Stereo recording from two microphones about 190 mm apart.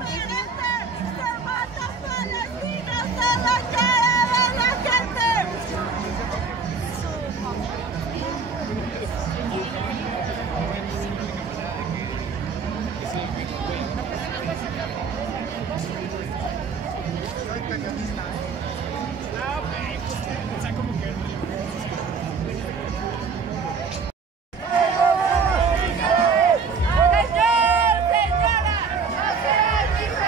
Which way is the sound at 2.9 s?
20° left (ahead or behind).